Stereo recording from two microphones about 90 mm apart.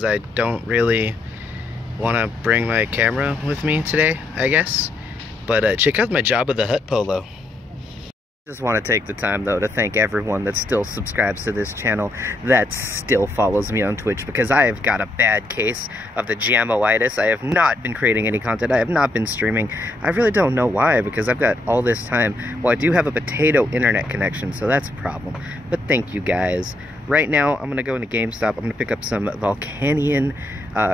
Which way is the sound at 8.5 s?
30° right (ahead or behind).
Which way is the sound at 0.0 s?
15° right (ahead or behind).